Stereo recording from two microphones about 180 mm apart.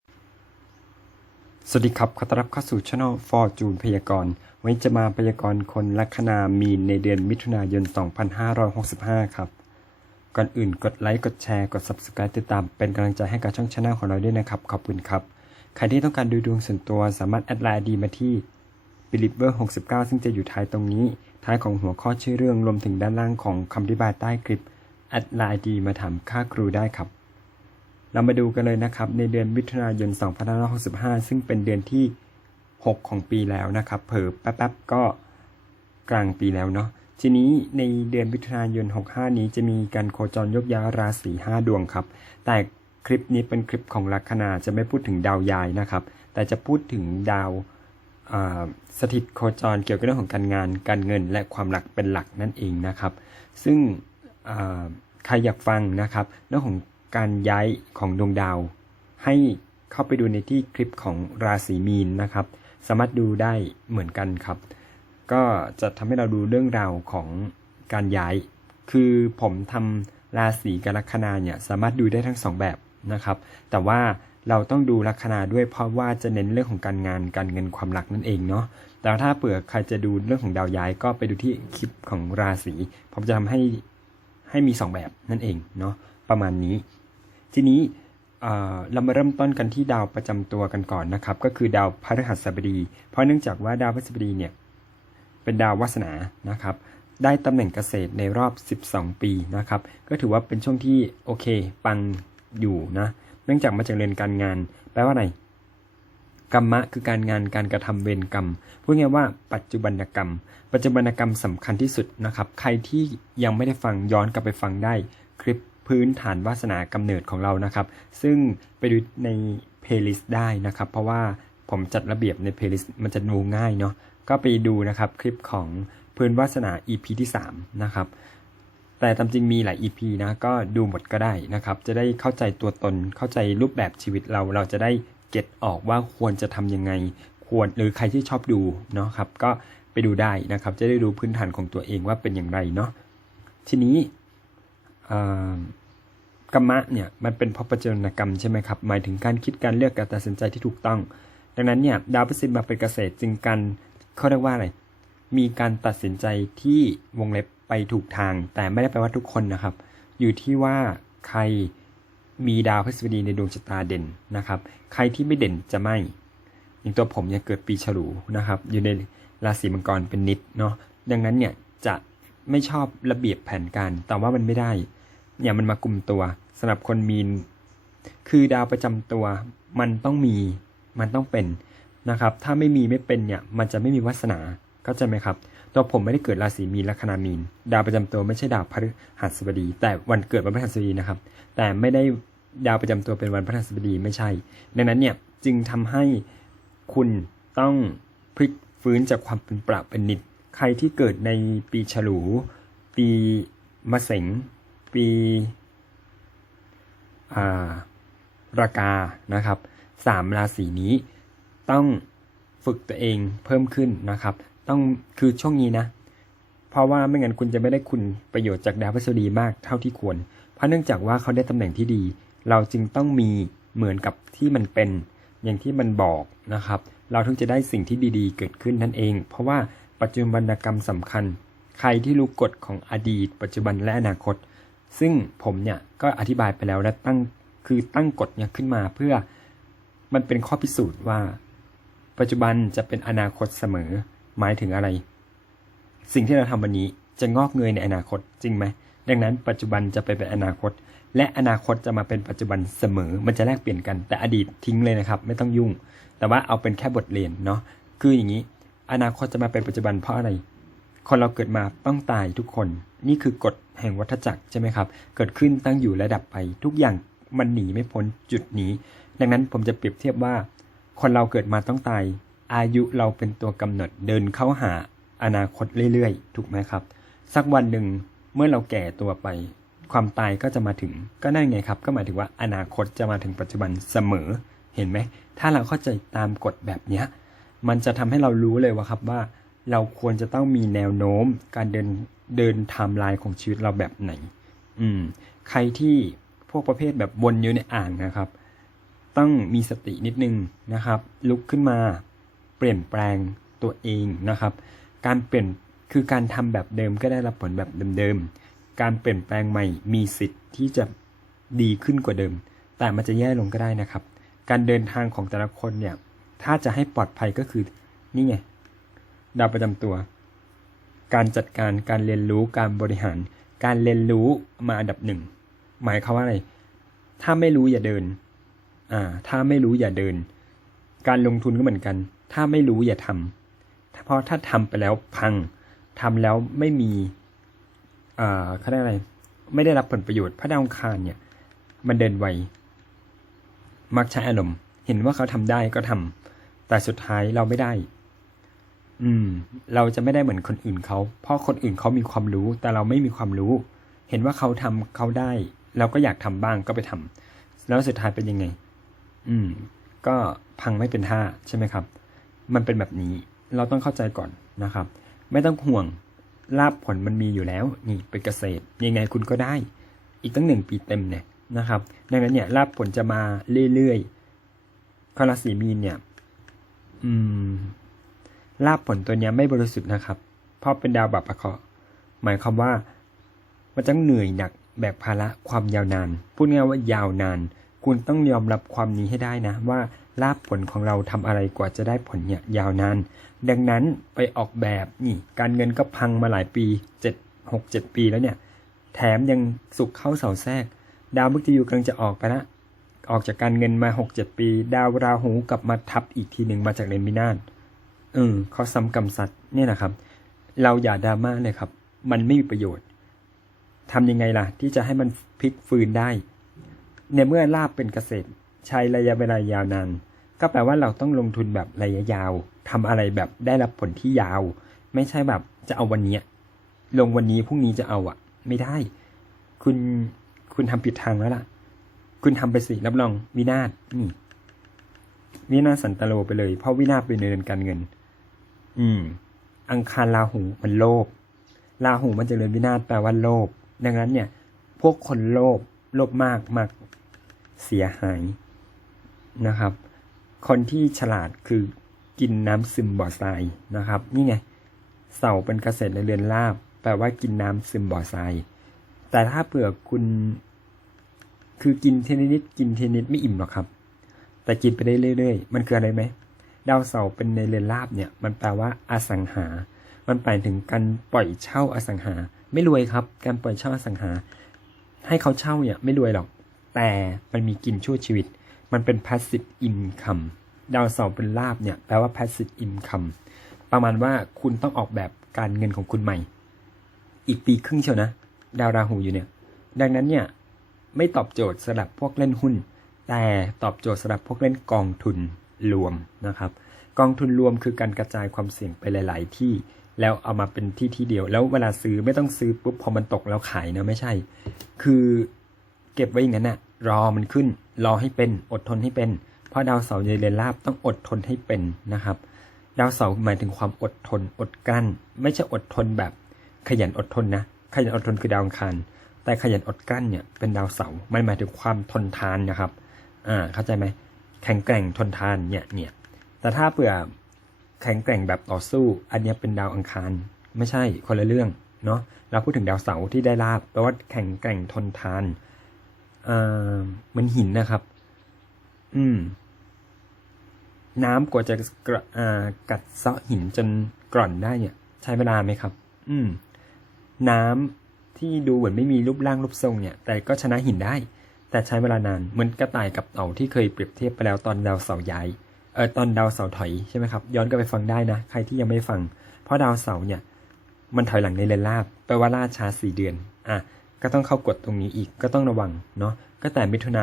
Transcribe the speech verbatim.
สวัสดีครับขอต้อนรับเข้าสู่ช่อง Fortune พยากรณ์วันนี้จะมาพยากรณ์คนลัคนามีนในเดือนมิถุนายน สองพันห้าร้อยหกสิบห้า ครับก่อนอื่นกดไลค์กดแชร์กด ซับสไครบ์ ติดตามเป็นกำลังใจให้กับช่อง Channel ของเราด้วยนะครับขอบคุณครับใครที่ต้องการดูดวงส่วนตัวสามารถแอดไลน์ ดี มาที่ บิลิฟเวอร์ หกสิบเก้า ซึ่งจะอยู่ท้ายตรงนี้ท้ายของหัวข้อชื่อเรื่องรวมถึงด้านล่างของคำอธิบายใต้คลิปแอดไลน์ ดี มาถามค่าครูได้ครับเรามาดูกันเลยนะครับในเดือนมิถุนายน สองพันห้าร้อยหกสิบห้า ซึ่งเป็นเดือนที่หกของปีแล้วนะครับเผลอแป๊บๆก็กลางปีแล้วเนาะทีนี้ในเดือนมิถุนายนหกสิบห้านี้จะมีการโคจรยกย้ายราศีห้าดวงครับแต่คลิปนี้เป็นคลิปของลัคนาจะไม่พูดถึงดาวย้ายนะครับแต่จะพูดถึงดาวสถิตโคจรเกี่ยวกับเรื่องของการงานการเงินและความรักเป็นหลักนั่นเองนะครับซึ่งใครอยากฟังนะครับเรื่องของการย้ายของดวงดาวให้เข้าไปดูในที่คลิปของราศีมีนนะครับสามารถดูได้เหมือนกันครับก็จะทำให้เราดูเรื่องราวของการย้ายคือผมทำราศีกับลัคนาเนี่ยสามารถดูได้ทั้งสองแบบนะครับแต่ว่าเราต้องดูลัคนาด้วยเพราะว่าจะเน้นเรื่องของการงานการเงินความรักนั่นเองเนาะแต่ถ้าเผื่อใครจะดูเรื่องของดาวย้ายก็ไปดูที่คลิปของราศีผมจะทำให้ให้มีสองแบบนั่นเองเนาะประมาณนี้ทีนี้เรามาเริ่มต้นกันที่ดาวประจำตัวกันก่อนนะครับก็คือดาวพฤหัสบดีเพราะเนื่องจากว่าดาวพฤหัสบดีเนี่ยเป็นดาววาสนานะครับได้ตำแหน่งเกษตรในรอบสิบสองปีนะครับก็ถือว่าเป็นช่วงที่โอเคปังอยู่นะเนื่องจากมาจากเรือนการงานแปลว่าอะไรกรรมะคือการงานการกระทำเวรกรรมพูดง่ายว่าปัจจุบันกรรมปัจจุบันกรรมสำคัญที่สุดนะครับใครที่ยังไม่ได้ฟังย้อนกลับไปฟังได้คลิปพื้นฐานวาสนากำเนิดของเรานะครับซึ่งไปดูในเพลย์ลิสต์ได้นะครับเพราะว่าผมจัดระเบียบในเพลย์ลิสต์มันจะดูง่ายเนาะก็ไปดูนะครับคลิปของพื้นวาสนา อี พี ที่สามนะครับแต่ตามจริงมีหลาย อี พี นะก็ดูหมดก็ได้นะครับจะได้เข้าใจตัวตนเข้าใจรูปแบบชีวิตเราเราจะได้เก็ตออกว่าควรจะทำยังไงควรหรือใครที่ชอบดูเนาะครับก็ไปดูได้นะครับจะได้ดูพื้นฐานของตัวเองว่าเป็นอย่างไรเนาะทีนี้กรรมะเนี่ยมันเป็นเพราะปัจจุบันกรรมใช่ไหมครับหมายถึงการคิดการเลือกการตัดสินใจที่ถูกต้องดังนั้นเนี่ยดาวพฤหัสมาเป็นเกษตรจึงกันเขาเรียกว่าอะไรมีการตัดสินใจที่วงเล็บไปถูกทางแต่ไม่ได้แปลว่าทุกคนนะครับอยู่ที่ว่าใครมีดาวพฤหัสบดีในดวงชะตาเด่นนะครับใครที่ไม่เด่นจะไม่อย่างตัวผมเนี่ยเกิดปีฉลูนะครับอยู่ในราศีมังกรเป็นนิดเนาะดังนั้นเนี่ยจะไม่ชอบระเบียบแผนการแต่ว่ามันไม่ได้เนี่ยมันมากลุ่มตัวสำหรับคนมีนคือดาวประจำตัวมันต้องมีมันต้องเป็นนะครับถ้าไม่มีไม่เป็นเนี่ยมันจะไม่มีวาสนาเข้าใจไหมครับตัวผมไม่ได้เกิดราศีมีนลัคนามีนดาวประจำตัวไม่ใช่ดาวพฤหัสบดีแต่วันเกิดวันพฤหัสบดีนะครับแต่ไม่ได้ดาวประจำตัวเป็นวันพฤหัสบดีไม่ใช่ดังนั้นเนี่ยจึงทำให้คุณต้องพลิกฟื้นจากความเป็นประเป็นนิดใครที่เกิดในปีฉลูปีมะเสงปีอ่ารากานะครับสามราศีนี้ต้องฝึกตัวเองเพิ่มขึ้นนะครับต้องคือช่วงนี้นะเพราะว่าไม่งั้นคุณจะไม่ได้คุณประโยชน์จากดาวพฤหัสบดีมากเท่าที่ควรเพราะเนื่องจากว่าเขาได้ตำแหน่งที่ดีเราจึงต้องมีเหมือนกับที่มันเป็นอย่างที่มันบอกนะครับเราถึงจะได้สิ่งที่ดีๆเกิดขึ้นนั่นเองเพราะว่าปัจจุบันกรรมสำคัญใครที่รู้กฎของอดีตปัจจุบันและอนาคตซึ่งผมเนี่ยก็อธิบายไปแล้วและตั้งคือตั้งกฎเนี่ยขึ้นมาเพื่อมันเป็นข้อพิสูจน์ว่าปัจจุบันจะเป็นอนาคตเสมอหมายถึงอะไรสิ่งที่เราทำวันนี้จะงอกเงยในอนาคตจริงไหมดังนั้นปัจจุบันจะไปเป็นอนาคตและอนาคตจะมาเป็นปัจจุบันเสมอมันจะแลกเปลี่ยนกันแต่อดีตทิ้งเลยนะครับไม่ต้องยุ่งแต่ว่าเอาเป็นแค่บทเรียนเนาะคืออย่างนี้อนาคตจะมาเป็นปัจจุบันเพราะอะไรคนเราเกิดมาต้องตายทุกคนนี่คือกฎแห่งวัฏจักรใช่ไหมครับเกิดขึ้นตั้งอยู่และดับไปทุกอย่างมันหนีไม่พ้นจุดนี้ดังนั้นผมจะเปรียบเทียบว่าคนเราเกิดมาต้องตายอายุเราเป็นตัวกำหนดเดินเข้าหาอนาคตเรื่อยๆถูกไหมครับสักวันหนึ่งเมื่อเราแก่ตัวไปความตายก็จะมาถึงก็นั่นไงครับก็หมายถึงว่าอนาคตจะมาถึงปัจจุบันเสมอเห็นไหมถ้าเราเข้าใจตามกฎแบบนี้มันจะทำให้เรารู้เลยว่าครับว่าเราควรจะต้องมีแนวโน้มการเดินเดินไทม์ไลน์ของชีวิตเราแบบไหนอืมใครที่พวกประเภทแบบวนอยู่ในอ่างนะครับ ต้องมีสตินิดนึงนะครับลุกขึ้นมาเปลี่ยนแปลงตัวเองนะครับการเปลี่ยนคือการทำแบบเดิมก็ได้รับผลแบบเดิมๆการเปลี่ยนแปลงใหม่มีสิทธิ์ที่จะดีขึ้นกว่าเดิมแต่มันจะแย่ลงก็ได้นะครับการเดินทางของแต่ละคนเนี่ยถ้าจะให้ปลอดภัยก็คือนี่ไงดาวประจำตัวการจัดการการเรียนรู้การบริหารการเรียนรู้มาอันดับหนึ่งหมายความว่าอะไรถ้าไม่รู้อย่าเดินอ่าถ้าไม่รู้อย่าเดินการลงทุนก็เหมือนกันถ้าไม่รู้อย่าทำเพราะถ้าทำไปแล้วพังทำแล้วไม่มีอ่าเขาเรียกอะไรไม่ได้รับผลประโยชน์พระดาวอังคารเนี่ยมันเดินไวมักใช้อารมณ์เห็นว่าเขาทำได้ก็ทำแต่สุดท้ายเราไม่ได้อืมเราจะไม่ได้เหมือนคนอื่นเขาเพราะคนอื่นเขามีความรู้แต่เราไม่มีความรู้เห็นว่าเขาทำเขาได้เราก็อยากทำบ้างก็ไปทำแล้วสุดท้ายเป็นยังไงอืมก็พังไม่เป็นท่าใช่ไหมครับมันเป็นแบบนี้เราต้องเข้าใจก่อนนะครับไม่ต้องห่วงลาภผลมันมีอยู่แล้วนี่เป็นเกษตรยังไงคุณก็ได้อีกตั้งหนึ่งปีเต็มเนี่ยนะครับดังนั้นเนี่ยลาภผลจะมาเรื่อยๆราศีมีนเนี่ยอืมลาภผลตัวนี้ไม่บริสุทธิ์นะครับเพราะเป็นดาวบาปะเคราะห์หมายความว่ามันต้องเหนื่อยหนักแบกภาระความยาวนานพูดง่ายว่ายาวนานคุณต้องยอมรับความนี้ให้ได้นะว่าลาภผลของเราทำอะไรกว่าจะได้ผลเนี่ยยาวนานดังนั้นไปออกแบบนี่การเงินก็พังมาหลายปีเจ็ด หก เจ็ดปีแล้วเนี่ยแถมยังศุกร์เข้าเสาแทรกดาวมฤตยูกำลังจะออกไปละออกจากการเงินมา หก เจ็ดปีดาวราหูกลับมาทับอีกทีหนึ่งมาจากเรือนวินาศเออเขาซ้ำกรรมสัตว์เนี่ยนะครับเราอย่าดราม่าเลยครับมันไม่มีประโยชน์ทำยังไงล่ะที่จะให้มันพลิกฟื้นได้ในเมื่อลาภเป็นเกษตรใช้ระยะเวลายาวนานก็แปลว่าเราต้องลงทุนแบบระยะยาวทำอะไรแบบได้รับผลที่ยาวไม่ใช่แบบจะเอาวันนี้ลงวันนี้พรุ่งนี้จะเอาอ่ะไม่ได้คุณคุณทำผิดทางแล้วล่ะคุณทำไปสิรับรองวินาศนี่วินาศสันตโลไปเลยเพราะวินาศเป็นเรือนการเงินอืมอังคารราหูมันโลภราหูมันจะเรือนวินาศแปลว่าโลภดังนั้นเนี่ยพวกคนโลภโลภมากมากเสียหายนะครับคนที่ฉลาดคือกินน้ำซึมบ่อทรายนะครับนี่ไงเสาเป็นเกษตรในเรือนลาภแปลว่ากินน้ำซึมบ่อทรายแต่ถ้าเผื่อคุณคือกินเทนิดกินเทนิดไม่อิ่มหรอกครับแต่กินไปได้เรื่อยๆมันคืออะไรไหมดาวเสาร์เป็นในเรือนลาภเนี่ยมันแปลว่าอสังหามันแปลถึงการปล่อยเช่าอสังหาไม่รวยครับการปล่อยเช่าอสังหาให้เขาเช่าเนี่ยไม่รวยหรอกแต่มันมีกินชั่วชีวิตมันเป็น passive income ดาวเสาร์เป็นลาภเนี่ยแปลว่า passive income ประมาณว่าคุณต้องออกแบบการเงินของคุณใหม่อีกปีครึ่งเชียวนะดาวราหูอยู่เนี่ยดังนั้นเนี่ยไม่ตอบโจทย์สำหรับพวกเล่นหุ้นแต่ตอบโจทย์สำหรับพวกเล่นกองทุนรวมนะครับกองทุนรวมคือการกระจายความเสี่ยงไปหลายๆที่แล้วเอามาเป็นที่ที่เดียวแล้วเวลาซื้อไม่ต้องซื้อปุ๊บพอมันตกแล้วขายนะไม่ใช่คือเก็บไว้อย่างนั้นนะรอมันขึ้นรอให้เป็นอดทนให้เป็นเพราะดาวเสาร์ในเรือนลาภต้องอดทนให้เป็นนะครับดาวเสาร์หมายถึงความอดทนอดกลั้นไม่ใช่อดทนแบบขยันอดทนนะขยันอดทนคือดาวอังคารแต่ขยันอดกลั้นเนี่ยเป็นดาวเสาร์มันหมายถึงความทนทานนะครับอ่าเข้าใจไหมแข็งแกร่งทนทานเนี่ยเนี่ยแต่ถ้าเผื่อแข็งแกร่งแบบต่อสู้อันนี้เป็นดาวอังคารไม่ใช่คนละเรื่องเนาะเราพูดถึงดาวเสาร์ที่ได้ลาภแปลว่าแข็งแกร่งทนทานอ่าเหมือนหินนะครับอืมน้ำกว่าจะกระอ่ากัดเซาะหินจนกร่อนได้เนี่ยใช้เวลาไหมครับอืมน้ำที่ดูเหมือนไม่มีรูปร่างรูปทรงเนี่ยแต่ก็ชนะหินได้แต่ใช้เวลานานเหมือนกระต่ายกับเต่าที่เคยเปรียบเทียบไปแล้วตอนดาวเสาร์ย้ายเออตอนดาวเสาร์ถอยใช่ไหมครับย้อนกลับไปฟังได้นะใครที่ยังไม่ฟังเพราะดาวเสาร์เนี่ยมันถอยหลังในเรือนลาภแปลว่าล่าช้าสี่เดือนอ่ะก็ต้องเข้ากฎตรงนี้อีกก็ต้องระวังเนาะก็แต่มิถุนา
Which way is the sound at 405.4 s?
Centre (ahead or behind).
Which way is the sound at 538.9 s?
Centre (ahead or behind).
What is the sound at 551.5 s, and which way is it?
A man's voice, 10° left (ahead or behind).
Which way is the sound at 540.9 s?
15° left (ahead or behind).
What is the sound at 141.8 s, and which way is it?
Speech, centre (ahead or behind).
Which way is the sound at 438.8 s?
20° left (ahead or behind).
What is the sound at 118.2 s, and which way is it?
A man's voice, centre (ahead or behind).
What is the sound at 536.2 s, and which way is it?
Speech, 15° left (ahead or behind).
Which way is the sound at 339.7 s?
Centre (ahead or behind).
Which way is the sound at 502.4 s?
20° left (ahead or behind).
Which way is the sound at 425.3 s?
15° left (ahead or behind).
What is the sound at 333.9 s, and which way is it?
Speech, 10° left (ahead or behind).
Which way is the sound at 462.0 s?
15° left (ahead or behind).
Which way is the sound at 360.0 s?
Centre (ahead or behind).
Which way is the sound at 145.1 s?
10° left (ahead or behind).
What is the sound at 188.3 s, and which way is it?
Speech, centre (ahead or behind).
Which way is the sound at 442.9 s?
5° left (ahead or behind).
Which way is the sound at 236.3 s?
Centre (ahead or behind).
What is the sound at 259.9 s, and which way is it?
Speech, centre (ahead or behind).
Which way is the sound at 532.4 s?
Centre (ahead or behind).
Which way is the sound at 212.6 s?
Centre (ahead or behind).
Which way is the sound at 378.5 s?
10° left (ahead or behind).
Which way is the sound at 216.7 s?
15° left (ahead or behind).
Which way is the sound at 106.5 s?
10° left (ahead or behind).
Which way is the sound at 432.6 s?
Centre (ahead or behind).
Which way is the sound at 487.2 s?
10° left (ahead or behind).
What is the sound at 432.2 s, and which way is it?
Speech, 10° left (ahead or behind).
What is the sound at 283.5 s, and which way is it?
Speech, centre (ahead or behind).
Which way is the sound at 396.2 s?
Centre (ahead or behind).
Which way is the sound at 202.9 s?
15° left (ahead or behind).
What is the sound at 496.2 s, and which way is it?
A man's voice, 10° left (ahead or behind).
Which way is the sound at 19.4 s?
15° left (ahead or behind).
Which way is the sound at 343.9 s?
Centre (ahead or behind).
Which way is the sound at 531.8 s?
15° left (ahead or behind).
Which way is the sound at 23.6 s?
5° left (ahead or behind).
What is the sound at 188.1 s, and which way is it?
Speech, 15° left (ahead or behind).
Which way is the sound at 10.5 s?
10° left (ahead or behind).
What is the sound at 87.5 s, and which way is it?
A man's voice, 10° left (ahead or behind).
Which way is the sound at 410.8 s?
15° left (ahead or behind).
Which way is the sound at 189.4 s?
Centre (ahead or behind).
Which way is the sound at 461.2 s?
10° left (ahead or behind).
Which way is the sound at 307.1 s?
Centre (ahead or behind).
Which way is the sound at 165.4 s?
Centre (ahead or behind).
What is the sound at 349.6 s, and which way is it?
Speech, centre (ahead or behind).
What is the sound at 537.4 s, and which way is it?
Speech, 5° left (ahead or behind).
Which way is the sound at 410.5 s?
Centre (ahead or behind).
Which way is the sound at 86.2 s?
10° right (ahead or behind).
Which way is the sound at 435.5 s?
10° left (ahead or behind).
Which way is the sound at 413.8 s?
10° left (ahead or behind).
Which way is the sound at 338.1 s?
15° left (ahead or behind).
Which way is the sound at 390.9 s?
Centre (ahead or behind).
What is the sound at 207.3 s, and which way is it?
Speech, 10° left (ahead or behind).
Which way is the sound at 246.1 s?
5° left (ahead or behind).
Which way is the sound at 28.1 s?
10° left (ahead or behind).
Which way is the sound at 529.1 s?
15° left (ahead or behind).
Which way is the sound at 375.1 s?
10° left (ahead or behind).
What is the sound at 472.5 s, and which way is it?
Speech, centre (ahead or behind).